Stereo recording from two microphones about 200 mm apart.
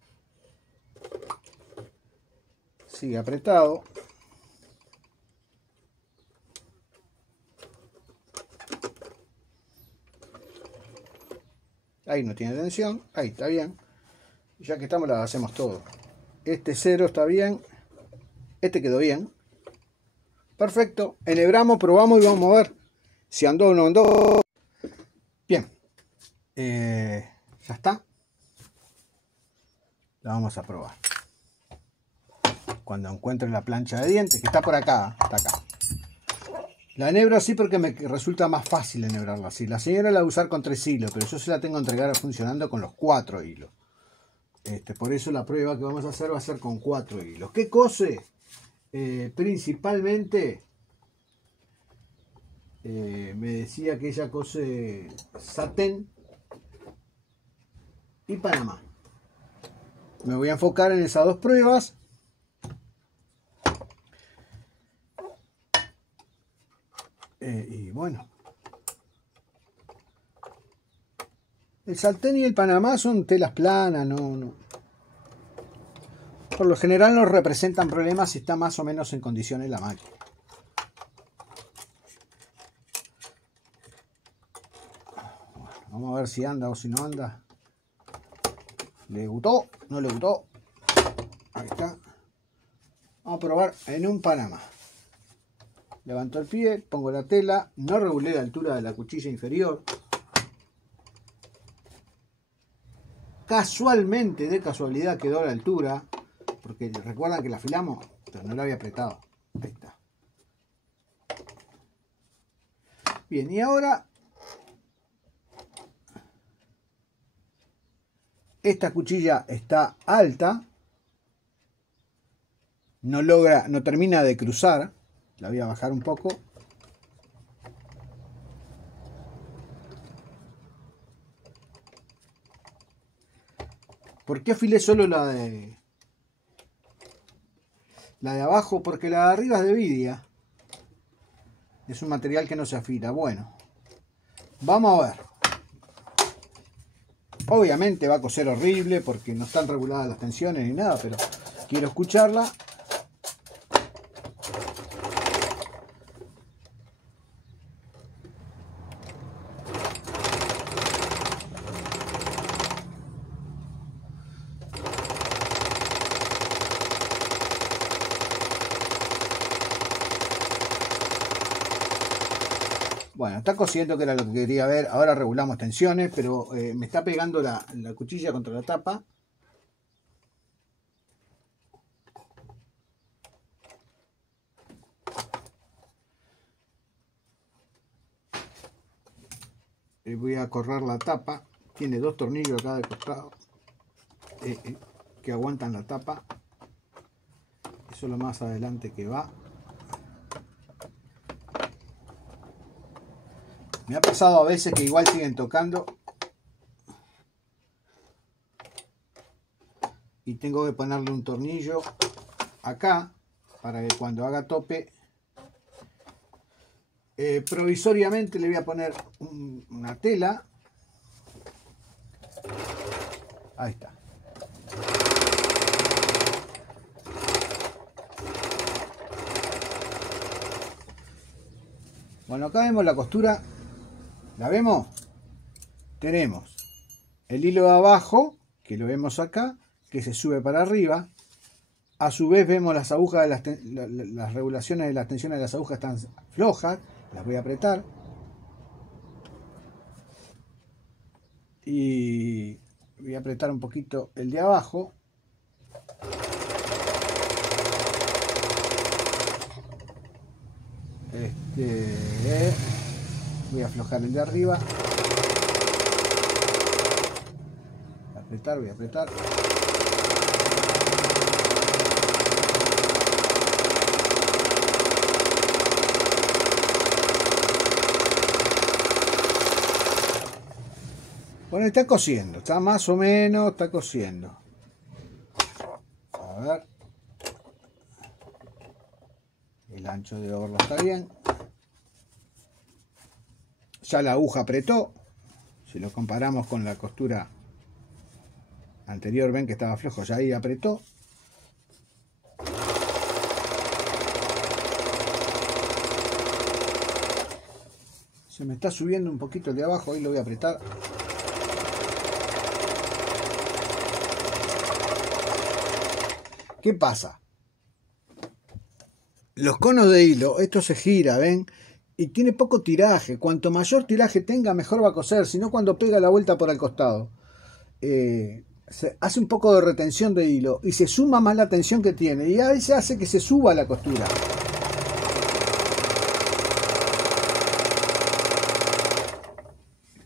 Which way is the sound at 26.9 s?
15° left (ahead or behind).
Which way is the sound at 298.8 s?
40° left (ahead or behind).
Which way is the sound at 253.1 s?
30° left (ahead or behind).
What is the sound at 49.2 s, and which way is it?
Speech, 15° left (ahead or behind).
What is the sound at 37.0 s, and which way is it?
Speech, 30° left (ahead or behind).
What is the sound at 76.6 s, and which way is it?
Speech, 30° left (ahead or behind).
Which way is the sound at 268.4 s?
15° left (ahead or behind).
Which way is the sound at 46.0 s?
15° left (ahead or behind).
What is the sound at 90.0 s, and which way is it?
Speech, 30° left (ahead or behind).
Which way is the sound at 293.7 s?
35° left (ahead or behind).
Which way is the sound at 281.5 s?
35° left (ahead or behind).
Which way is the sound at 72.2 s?
30° left (ahead or behind).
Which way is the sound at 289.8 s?
30° left (ahead or behind).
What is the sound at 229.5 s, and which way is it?
Jackhammer, 10° right (ahead or behind).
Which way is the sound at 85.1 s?
15° left (ahead or behind).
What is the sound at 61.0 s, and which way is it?
Speech, 30° left (ahead or behind).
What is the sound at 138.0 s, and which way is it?
Speech, 15° left (ahead or behind).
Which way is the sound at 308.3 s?
30° left (ahead or behind).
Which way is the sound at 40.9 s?
20° left (ahead or behind).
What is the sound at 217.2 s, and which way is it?
Speech, 15° left (ahead or behind).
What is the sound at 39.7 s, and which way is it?
Speech, 30° left (ahead or behind).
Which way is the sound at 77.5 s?
15° left (ahead or behind).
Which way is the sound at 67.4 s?
15° left (ahead or behind).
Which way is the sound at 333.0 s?
30° left (ahead or behind).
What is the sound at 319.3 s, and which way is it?
Speech, 60° left (ahead or behind).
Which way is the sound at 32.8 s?
15° left (ahead or behind).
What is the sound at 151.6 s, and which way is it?
Speech, 30° left (ahead or behind).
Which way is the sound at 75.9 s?
30° left (ahead or behind).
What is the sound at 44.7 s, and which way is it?
Speech, 20° left (ahead or behind).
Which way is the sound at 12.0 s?
Centre (ahead or behind).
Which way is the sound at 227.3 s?
15° right (ahead or behind).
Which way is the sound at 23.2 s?
35° left (ahead or behind).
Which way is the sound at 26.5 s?
30° left (ahead or behind).